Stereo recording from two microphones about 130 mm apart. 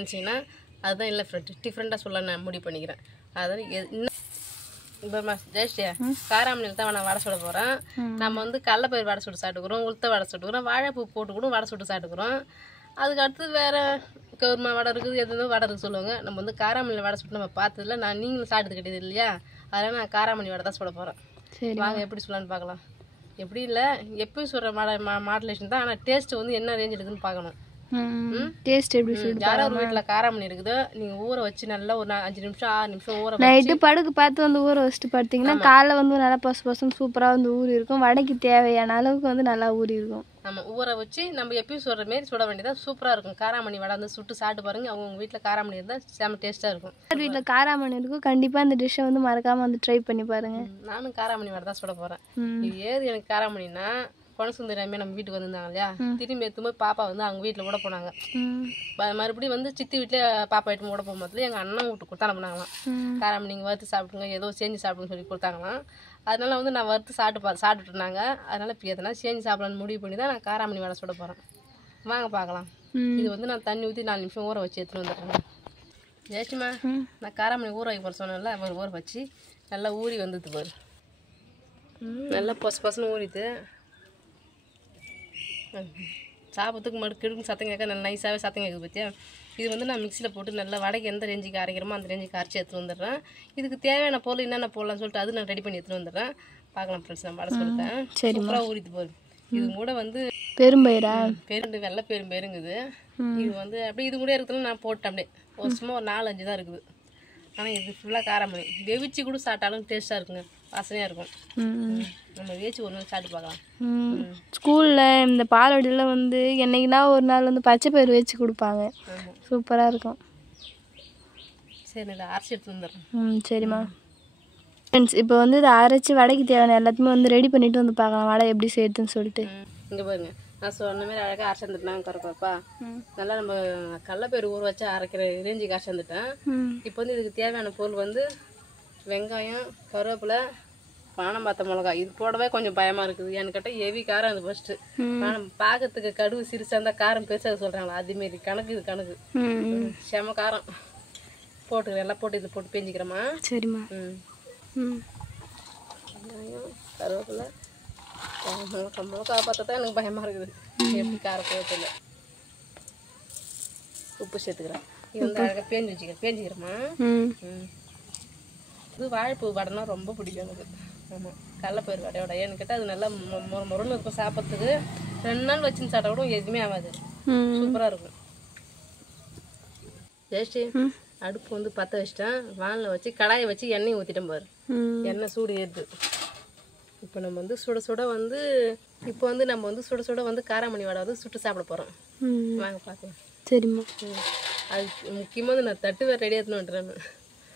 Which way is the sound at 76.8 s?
15° right (ahead or behind).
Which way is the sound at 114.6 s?
5° right (ahead or behind).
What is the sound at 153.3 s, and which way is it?
Speech, 15° right (ahead or behind).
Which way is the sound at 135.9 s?
10° right (ahead or behind).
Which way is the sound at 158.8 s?
20° right (ahead or behind).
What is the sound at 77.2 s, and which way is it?
A woman's voice, 5° right (ahead or behind).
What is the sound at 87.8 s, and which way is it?
A woman's voice, 10° right (ahead or behind).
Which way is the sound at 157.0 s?
25° right (ahead or behind).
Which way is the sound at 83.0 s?
15° right (ahead or behind).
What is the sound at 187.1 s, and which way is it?
Speech, 20° left (ahead or behind).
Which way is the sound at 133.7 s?
5° right (ahead or behind).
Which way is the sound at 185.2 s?
35° left (ahead or behind).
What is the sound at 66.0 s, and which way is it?
A woman's voice, 15° right (ahead or behind).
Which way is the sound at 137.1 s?
45° right (ahead or behind).